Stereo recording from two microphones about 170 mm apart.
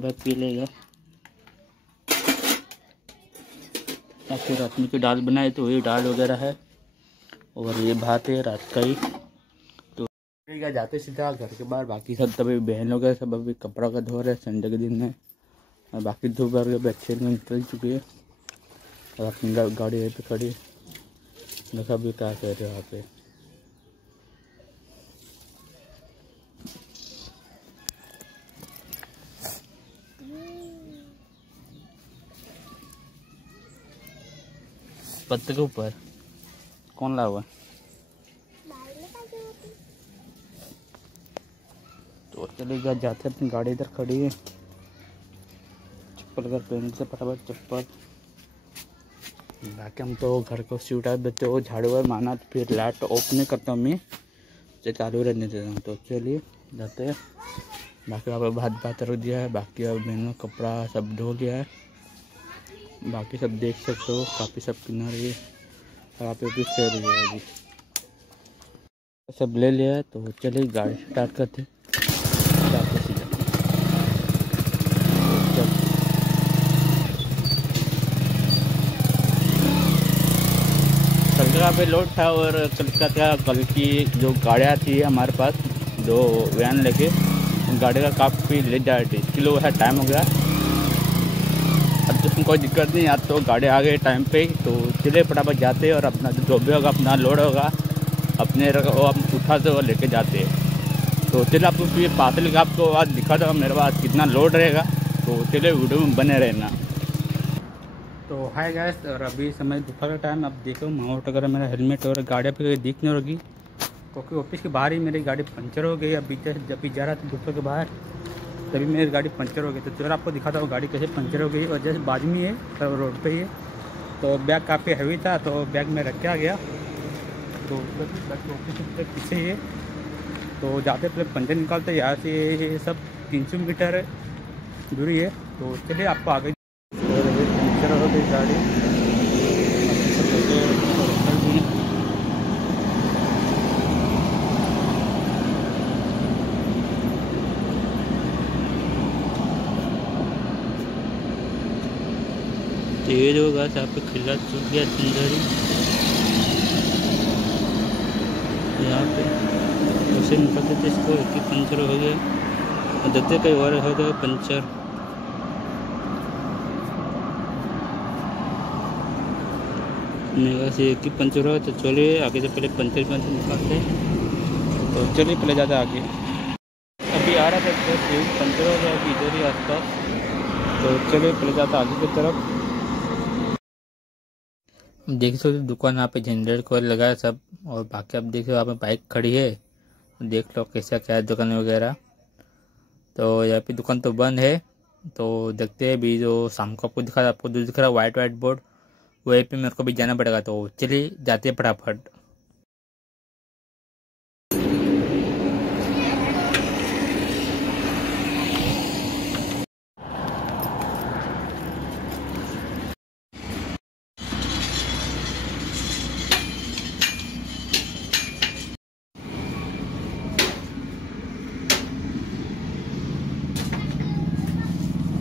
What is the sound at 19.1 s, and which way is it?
Speech, 20° left (ahead or behind).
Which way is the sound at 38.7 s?
10° right (ahead or behind).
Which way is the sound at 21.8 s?
30° left (ahead or behind).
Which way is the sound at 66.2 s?
5° right (ahead or behind).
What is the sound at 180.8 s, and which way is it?
Speech, 10° right (ahead or behind).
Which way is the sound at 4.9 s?
Centre (ahead or behind).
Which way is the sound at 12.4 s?
10° left (ahead or behind).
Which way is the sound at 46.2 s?
10° right (ahead or behind).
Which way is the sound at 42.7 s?
10° right (ahead or behind).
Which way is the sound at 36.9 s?
Centre (ahead or behind).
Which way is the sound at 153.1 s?
5° left (ahead or behind).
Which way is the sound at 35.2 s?
Centre (ahead or behind).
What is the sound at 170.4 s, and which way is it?
Speech, 10° left (ahead or behind).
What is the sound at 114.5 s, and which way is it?
A man's voice, 10° right (ahead or behind).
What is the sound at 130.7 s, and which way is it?
A man's voice, 15° right (ahead or behind).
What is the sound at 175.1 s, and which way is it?
Speech, 5° right (ahead or behind).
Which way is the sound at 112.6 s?
10° left (ahead or behind).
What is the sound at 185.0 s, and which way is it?
Speech, 25° left (ahead or behind).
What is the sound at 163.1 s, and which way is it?
Speech, 5° left (ahead or behind).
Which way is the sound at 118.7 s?
15° right (ahead or behind).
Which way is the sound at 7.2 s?
20° right (ahead or behind).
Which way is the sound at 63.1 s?
Centre (ahead or behind).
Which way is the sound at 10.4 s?
15° right (ahead or behind).